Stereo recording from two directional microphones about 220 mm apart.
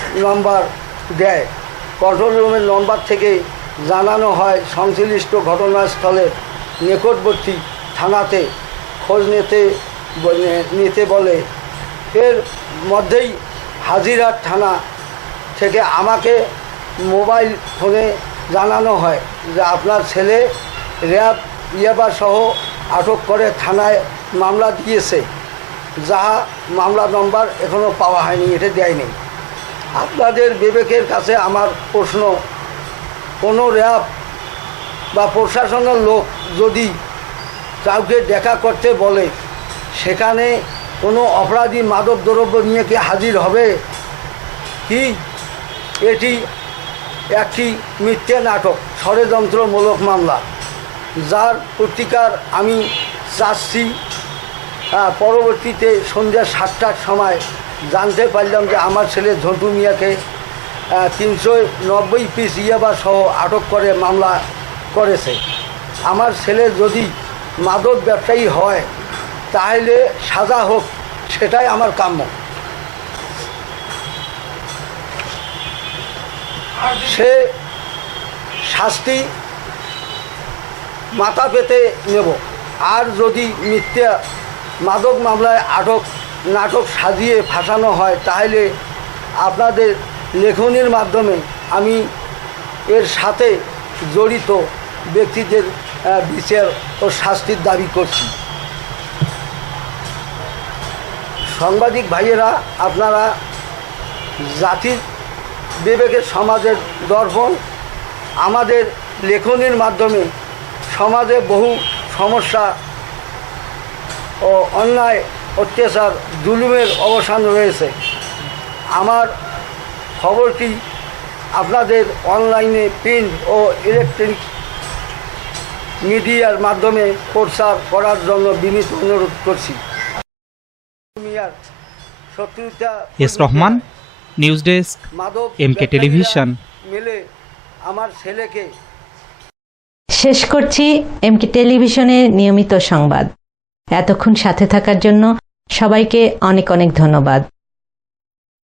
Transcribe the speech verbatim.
নম্বর দেয়। কন্ট্রোল রুমের নম্বর থেকে জানানো হয় সংশ্লিষ্ট ঘটনাস্থলের নিকটবর্তী থানাতে খোঁজ নিতে নিতে বলে। এর মধ্যেই হাজিরহাট থানা থেকে আমাকে মোবাইল ফোনে জানানো হয় যে আপনার ছেলে র্যাব ইয়াবাসহ আটক করে থানায় মামলা দিয়েছে, যাহা মামলা নম্বর এখনও পাওয়া হয়নি, এটা দেয়নি। আপনাদের বিবেকের কাছে আমার প্রশ্ন, কোনো র্যাব বা প্রশাসনের লোক যদি কাউকে দেখা করতে বলে সেখানে কোনো অপরাধী মাদক দ্রব্য নিয়ে কি হাজির হবে কি? এটি একটি মিথ্যে নাটক, ষড়যন্ত্রমূলক মামলা, যার প্রতিকার আমি চাচ্ছি। পরবর্তীতে সন্ধ্যা সাতটার সময় জানতে পারলাম যে আমার ছেলে ঝন্টু মিয়াকে তিনশো নব্বই পিস ইয়াবা সহ আটক করে মামলা করেছে। আমার ছেলে যদি মাদক ব্যবসায়ী হয় তাহলে সাজা হোক, সেটাই আমার কাম্য। সে শাস্তি মাথা পেতে নেব। আর যদি মিথ্যা মাদক মামলায় আটক নাটক সাজিয়ে ফাঁসানো হয় তাহলে আপনাদের লেখনির মাধ্যমে আমি এর সাথে জড়িত ব্যক্তিদের বিচার ও শাস্তির দাবি করছি। সাংবাদিক ভাইয়েরা, আপনারা জাতির বিবেকের সমাজের দর্পণ, আমাদের লেখনির মাধ্যমে সমাজে বহু সমস্যা ও অন্যায় অত্যাচার জুলুমের অবসান রয়েছে। আমার খবরটি আপনাদের অনলাইনে প্রিন্ট ও ইলেকট্রনিক মিডিয়ার মাধ্যমে প্রচার করার জন্য বিনীত অনুরোধ করছি। S Rahman, news desk, MK television. মিলে আমার ছেলেকে শেষ করছি এমকে টেলিভিশনের নিয়মিত সংবাদ। এতক্ষণ সাথে থাকার জন্য সবাইকে অনেক অনেক ধন্যবাদ।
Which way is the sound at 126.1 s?
15° right (ahead or behind).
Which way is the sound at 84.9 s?
25° right (ahead or behind).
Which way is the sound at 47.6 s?
10° right (ahead or behind).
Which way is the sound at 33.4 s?
25° right (ahead or behind).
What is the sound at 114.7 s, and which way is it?
A man's voice, 20° right (ahead or behind).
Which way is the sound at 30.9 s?
20° right (ahead or behind).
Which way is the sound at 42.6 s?
20° right (ahead or behind).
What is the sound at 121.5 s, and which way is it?
A man's voice, 20° right (ahead or behind).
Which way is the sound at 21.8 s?
25° right (ahead or behind).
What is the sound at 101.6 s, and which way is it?
A man's voice, 30° right (ahead or behind).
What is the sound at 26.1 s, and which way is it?
A man's voice, 20° right (ahead or behind).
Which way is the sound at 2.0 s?
25° right (ahead or behind).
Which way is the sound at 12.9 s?
25° right (ahead or behind).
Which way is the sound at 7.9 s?
25° right (ahead or behind).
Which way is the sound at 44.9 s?
15° right (ahead or behind).